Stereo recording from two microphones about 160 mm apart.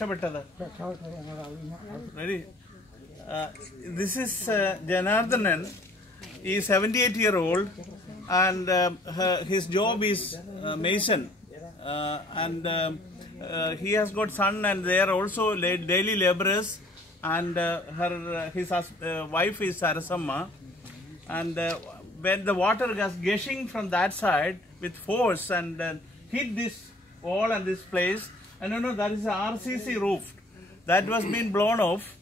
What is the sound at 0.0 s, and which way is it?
Speech, 5° left (ahead or behind).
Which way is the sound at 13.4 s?
25° left (ahead or behind).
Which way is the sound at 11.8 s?
35° left (ahead or behind).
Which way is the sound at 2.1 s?
10° left (ahead or behind).